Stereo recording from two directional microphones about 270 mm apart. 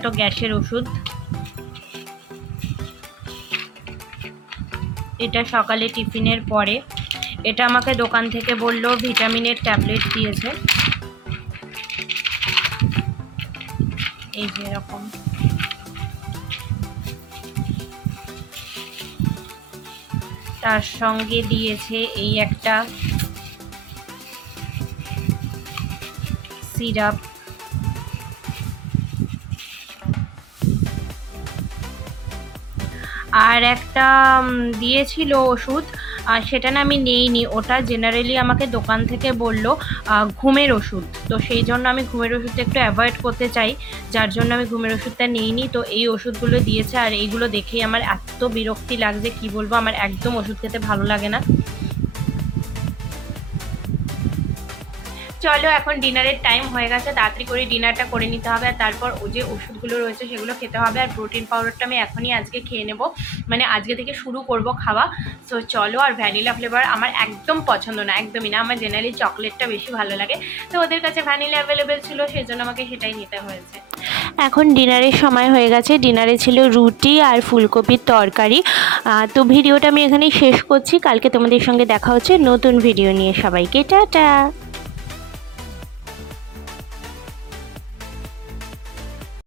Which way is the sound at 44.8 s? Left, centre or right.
Centre.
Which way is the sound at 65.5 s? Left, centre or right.
Centre.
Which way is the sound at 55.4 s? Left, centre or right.
Centre.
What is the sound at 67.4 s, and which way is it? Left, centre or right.
Speech, centre.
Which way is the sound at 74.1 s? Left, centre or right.
Right.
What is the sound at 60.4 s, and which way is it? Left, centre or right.
Speech, centre.